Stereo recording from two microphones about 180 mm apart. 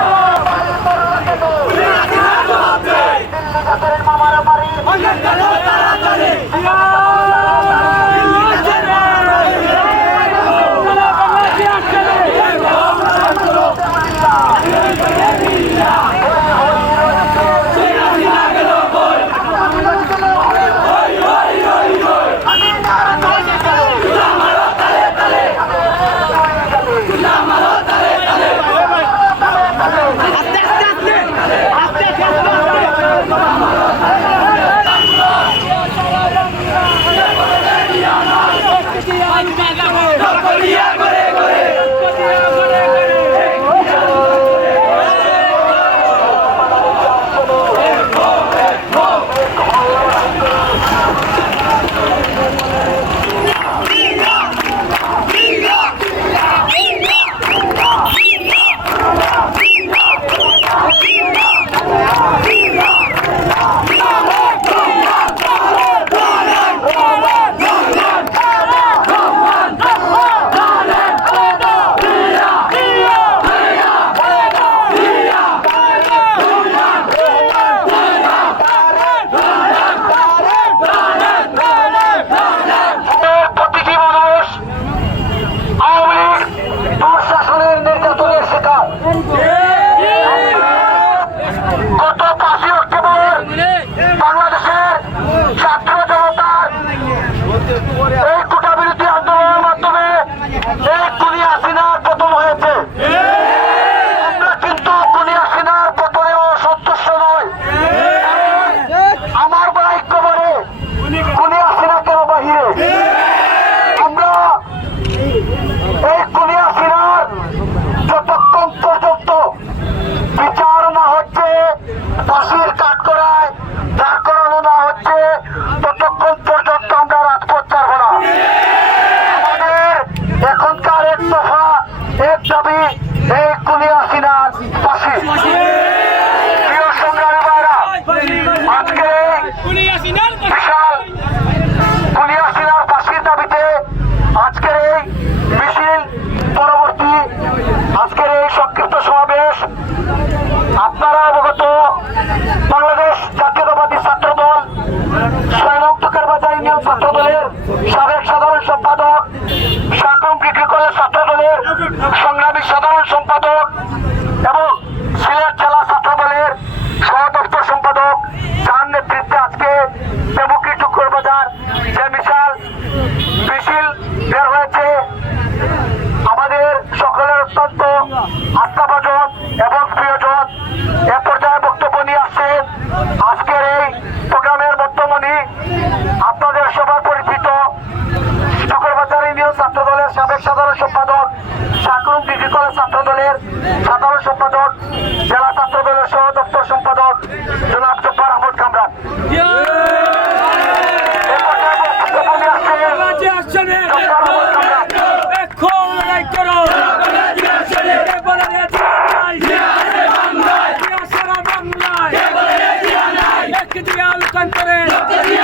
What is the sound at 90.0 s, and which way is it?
Run, 40° left (ahead or behind).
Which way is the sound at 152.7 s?
10° right (ahead or behind).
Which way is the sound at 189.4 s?
10° right (ahead or behind).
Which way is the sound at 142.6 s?
10° right (ahead or behind).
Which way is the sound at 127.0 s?
5° right (ahead or behind).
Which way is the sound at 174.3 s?
10° right (ahead or behind).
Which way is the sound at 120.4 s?
10° right (ahead or behind).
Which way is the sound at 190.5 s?
5° right (ahead or behind).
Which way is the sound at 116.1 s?
15° right (ahead or behind).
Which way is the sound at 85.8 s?
10° right (ahead or behind).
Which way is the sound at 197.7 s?
20° right (ahead or behind).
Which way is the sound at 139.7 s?
40° left (ahead or behind).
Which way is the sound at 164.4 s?
5° right (ahead or behind).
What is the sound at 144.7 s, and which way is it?
Vehicle, 10° right (ahead or behind).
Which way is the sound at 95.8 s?
10° right (ahead or behind).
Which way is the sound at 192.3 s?
15° right (ahead or behind).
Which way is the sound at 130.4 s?
10° right (ahead or behind).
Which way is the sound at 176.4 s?
10° right (ahead or behind).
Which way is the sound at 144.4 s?
15° right (ahead or behind).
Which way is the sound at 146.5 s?
20° right (ahead or behind).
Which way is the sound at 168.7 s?
5° right (ahead or behind).